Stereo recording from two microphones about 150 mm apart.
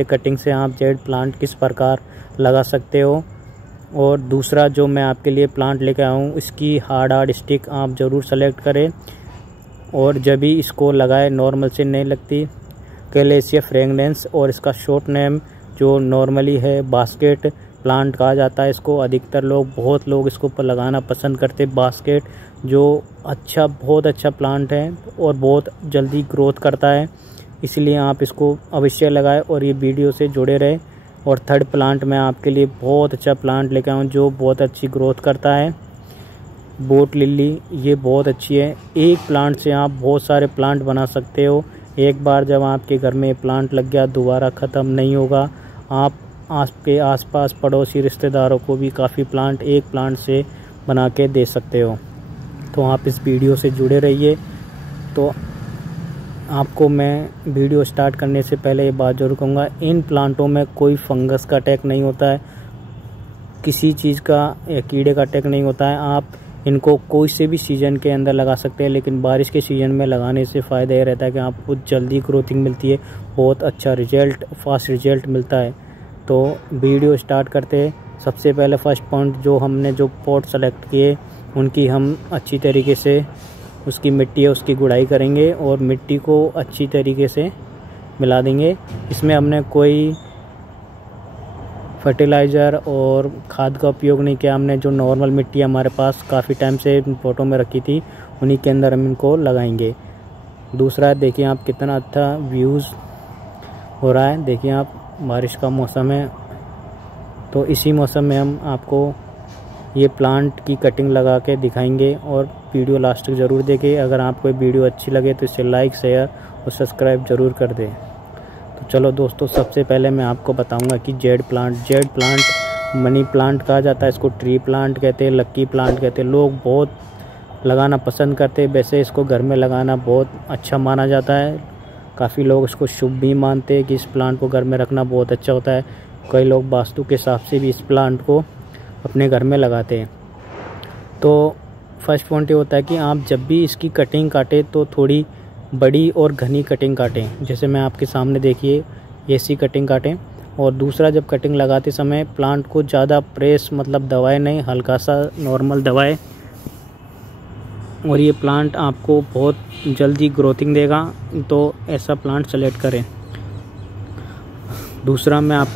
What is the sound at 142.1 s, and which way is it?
Speech, 10° right (ahead or behind).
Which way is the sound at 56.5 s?
15° right (ahead or behind).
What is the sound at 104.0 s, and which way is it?
Speech, 15° right (ahead or behind).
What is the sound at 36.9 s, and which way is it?
Speech, 15° right (ahead or behind).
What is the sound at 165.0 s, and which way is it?
Speech, 10° right (ahead or behind).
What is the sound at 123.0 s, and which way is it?
Speech, 20° right (ahead or behind).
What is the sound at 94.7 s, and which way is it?
Speech, 10° right (ahead or behind).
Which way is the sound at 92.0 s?
10° right (ahead or behind).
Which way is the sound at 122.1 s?
Centre (ahead or behind).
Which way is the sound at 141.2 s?
10° right (ahead or behind).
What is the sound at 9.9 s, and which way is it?
Speech, 15° right (ahead or behind).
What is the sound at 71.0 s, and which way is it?
Speech, 15° right (ahead or behind).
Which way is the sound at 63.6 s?
15° right (ahead or behind).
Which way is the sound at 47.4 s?
10° right (ahead or behind).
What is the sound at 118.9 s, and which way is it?
Speech, 15° right (ahead or behind).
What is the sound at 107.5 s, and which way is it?
Speech, 15° right (ahead or behind).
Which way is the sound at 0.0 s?
15° right (ahead or behind).